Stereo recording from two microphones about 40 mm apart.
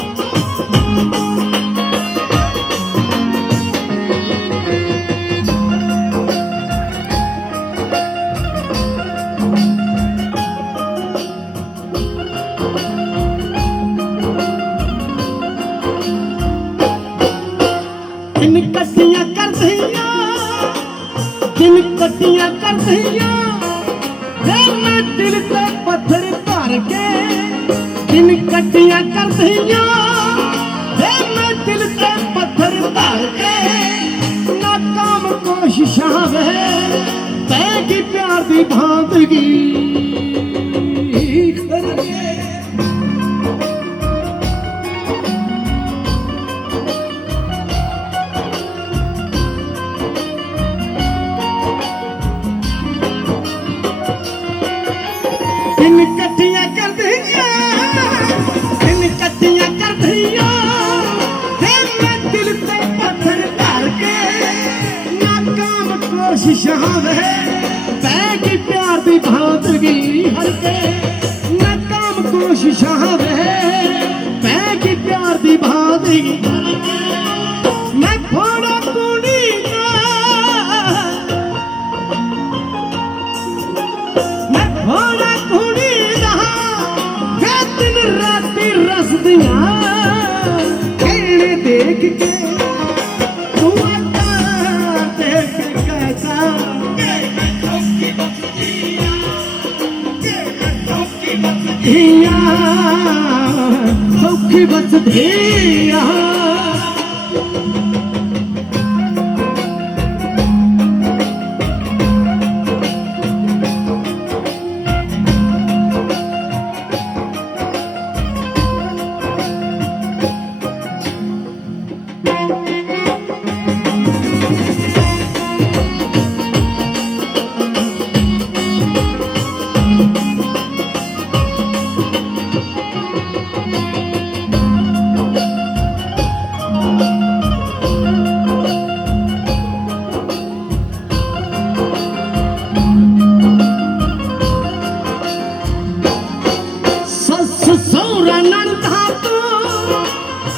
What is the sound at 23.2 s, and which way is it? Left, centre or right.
Music, right.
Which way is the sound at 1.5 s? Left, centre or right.
Right.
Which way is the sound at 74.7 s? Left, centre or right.
Left.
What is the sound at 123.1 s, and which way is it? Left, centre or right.
Music, left.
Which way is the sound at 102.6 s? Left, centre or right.
Left.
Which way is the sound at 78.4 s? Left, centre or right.
Left.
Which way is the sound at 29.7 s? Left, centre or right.
Centre.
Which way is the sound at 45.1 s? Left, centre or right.
Centre.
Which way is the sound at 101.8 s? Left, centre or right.
Left.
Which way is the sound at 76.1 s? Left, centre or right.
Centre.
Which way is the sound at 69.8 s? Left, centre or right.
Centre.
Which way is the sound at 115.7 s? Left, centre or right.
Centre.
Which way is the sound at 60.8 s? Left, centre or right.
Centre.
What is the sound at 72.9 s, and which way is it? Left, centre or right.
Music, left.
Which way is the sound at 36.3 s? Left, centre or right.
Left.